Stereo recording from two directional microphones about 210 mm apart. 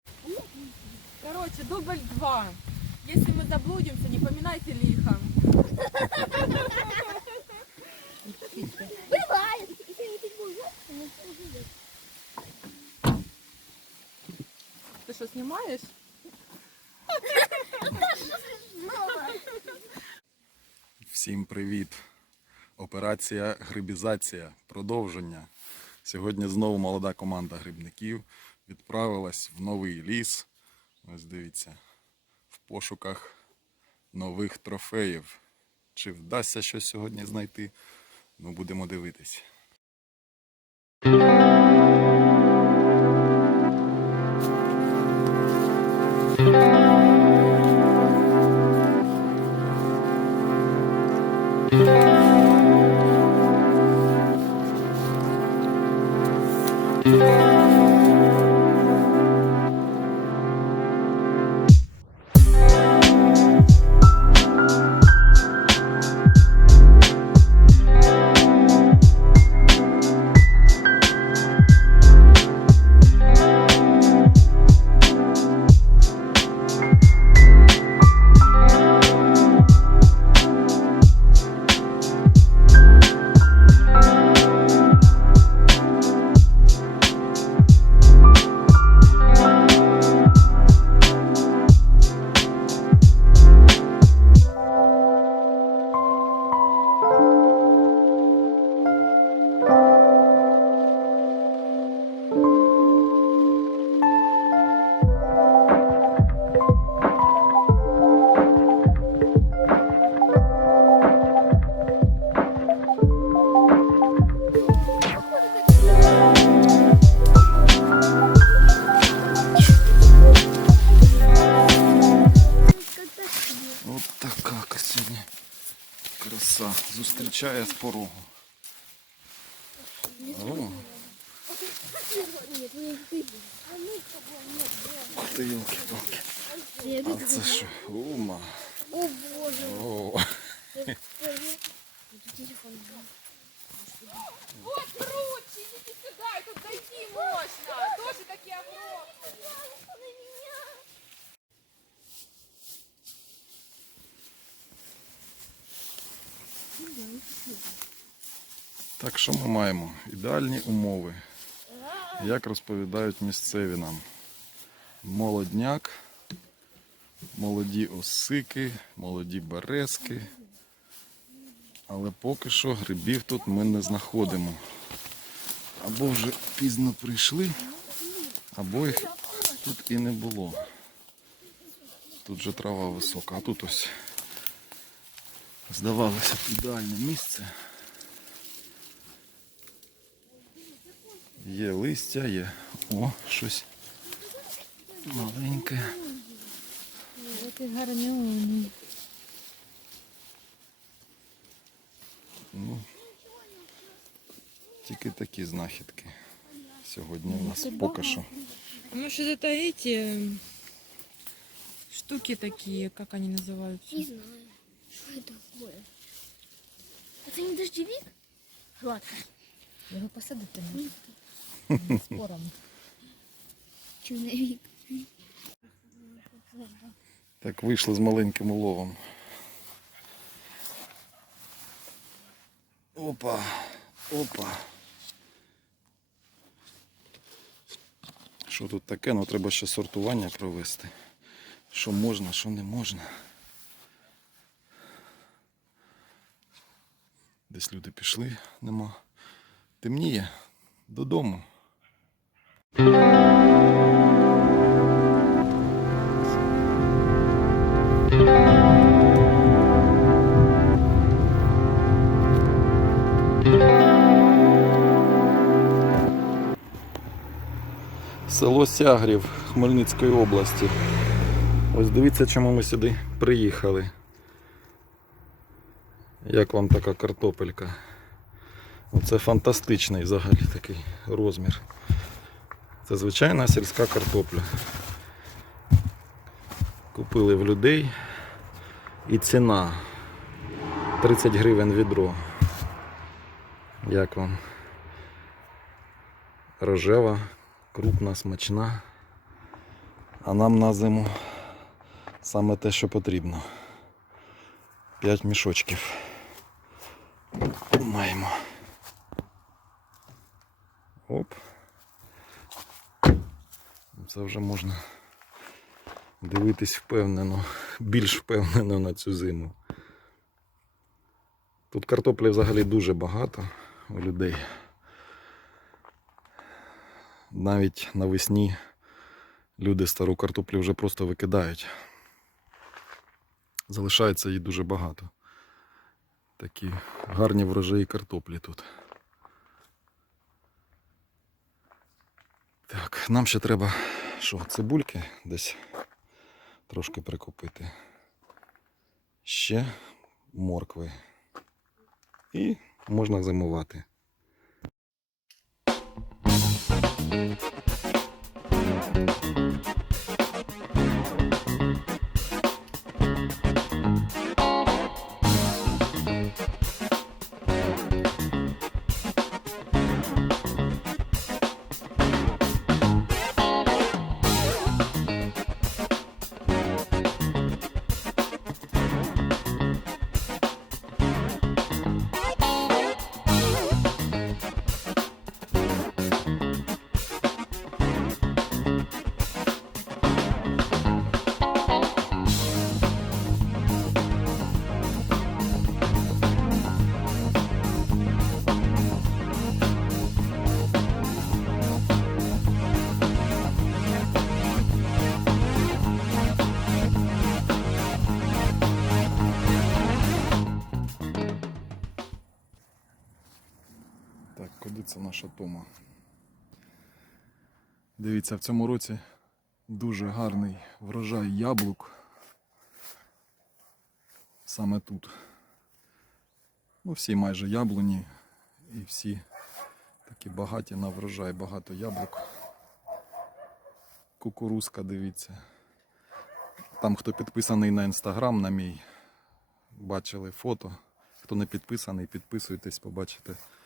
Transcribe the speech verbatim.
Короче, дубль два. Если мы заблудимся, не поминайте лихо. Бывает. Ты что, снимаешь? Всім привіт! Операція грибізація. Продовження. Сьогодні знову молода команда грибників відправилась в новий ліс. Ось дивіться, в пошуках нових трофеїв. Чи вдасться щось сьогодні знайти? Ну, будемо дивитись. Краса зустрічає з порогу. О. Ух ти, ёлки-палки. А це що? Ума. О, Боже. О. Вот круче, идите сюда, и тут дойти можно. Тоже такие огромные. Так, що ми маємо? Ідеальні умови. Як розповідають місцеві нам. Молодняк, молоді осики, молоді березки. Але поки що грибів тут ми не знаходимо. Або вже пізно прийшли, або їх тут і не було. Тут же трава висока, а тут ось здавалося б ідеальне місце. Є листя, є. О, щось маленьке. Ось і гарнюний. Ну, тільки такі знахідки сьогодні у нас поки що. Может, это эти штуки такие, как они называются? Не знаю. Что это такое? Это не дождевик? Гладкий. Його посадити можна. Спором. Чорновик. Так вийшли з маленьким уловом. Опа, опа. Що тут таке? Ну треба ще сортування провести. Що можна, що не можна. Десь люди пішли, нема. Темніє. Додому. Село Сягрів Хмельницької області. Ось дивіться, чому ми сюди приїхали. Як вам така картопелька? Оце фантастичний взагалі такий розмір. Це звичайна сільська картопля. Купили в людей. І ціна тридцять гривень відро. Як вам? Рожева, крупна, смачна. А нам на зиму саме те, що потрібно. п'ять мішочків маємо. Оп. Це вже можна дивитись впевнено, більш впевнено на цю зиму. Тут картоплі взагалі дуже багато у людей. Навіть навесні люди стару картоплю вже просто викидають. Залишається її дуже багато. Такі гарні врожаї картоплі тут. Так, нам ще треба, що, цибульки десь трошки прикупити. Ще моркви. І можна зимувати. Куди це наша Тома? Дивіться, в цьому році дуже гарний врожай яблук. Саме тут. Ну, всі майже яблуні і всі такі багаті на врожай, багато яблук. Кукурузка, дивіться. Там, хто підписаний на інстаграм, на мій, бачили фото. Хто не підписаний, підписуйтесь, побачите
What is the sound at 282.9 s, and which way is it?
Speech, centre (ahead or behind).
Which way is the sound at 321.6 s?
Centre (ahead or behind).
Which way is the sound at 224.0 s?
45° left (ahead or behind).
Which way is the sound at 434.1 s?
Centre (ahead or behind).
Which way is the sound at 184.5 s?
5° left (ahead or behind).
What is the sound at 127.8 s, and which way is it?
Speech, 10° right (ahead or behind).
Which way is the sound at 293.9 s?
5° left (ahead or behind).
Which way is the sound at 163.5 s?
Centre (ahead or behind).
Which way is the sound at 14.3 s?
35° right (ahead or behind).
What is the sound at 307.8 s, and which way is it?
Speech, centre (ahead or behind).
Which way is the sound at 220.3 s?
40° left (ahead or behind).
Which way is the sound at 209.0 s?
45° left (ahead or behind).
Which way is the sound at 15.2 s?
15° right (ahead or behind).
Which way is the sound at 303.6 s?
Centre (ahead or behind).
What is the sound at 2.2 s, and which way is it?
Speech, 35° left (ahead or behind).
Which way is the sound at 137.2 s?
10° left (ahead or behind).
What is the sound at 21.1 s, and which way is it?
Speech, 5° left (ahead or behind).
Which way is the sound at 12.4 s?
15° left (ahead or behind).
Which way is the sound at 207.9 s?
Centre (ahead or behind).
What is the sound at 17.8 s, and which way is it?
Speech, 60° left (ahead or behind).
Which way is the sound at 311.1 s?
Centre (ahead or behind).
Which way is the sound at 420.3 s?
Centre (ahead or behind).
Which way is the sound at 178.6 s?
Centre (ahead or behind).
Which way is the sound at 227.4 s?
5° left (ahead or behind).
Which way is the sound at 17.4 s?
60° left (ahead or behind).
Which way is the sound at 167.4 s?
5° right (ahead or behind).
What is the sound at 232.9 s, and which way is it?
Speech, centre (ahead or behind).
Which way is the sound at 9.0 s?
40° left (ahead or behind).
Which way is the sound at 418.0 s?
Centre (ahead or behind).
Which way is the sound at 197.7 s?
40° left (ahead or behind).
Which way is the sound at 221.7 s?
Centre (ahead or behind).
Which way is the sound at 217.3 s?
60° left (ahead or behind).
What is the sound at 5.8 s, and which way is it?
Speech, 25° right (ahead or behind).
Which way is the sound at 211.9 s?
60° left (ahead or behind).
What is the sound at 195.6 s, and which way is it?
Speech, 5° right (ahead or behind).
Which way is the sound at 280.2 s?
Centre (ahead or behind).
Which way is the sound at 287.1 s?
5° left (ahead or behind).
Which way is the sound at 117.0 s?
Centre (ahead or behind).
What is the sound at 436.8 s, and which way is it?
Speech, centre (ahead or behind).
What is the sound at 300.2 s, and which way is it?
Speech, centre (ahead or behind).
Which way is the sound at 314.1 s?
5° left (ahead or behind).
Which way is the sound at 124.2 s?
5° right (ahead or behind).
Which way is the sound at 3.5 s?
35° left (ahead or behind).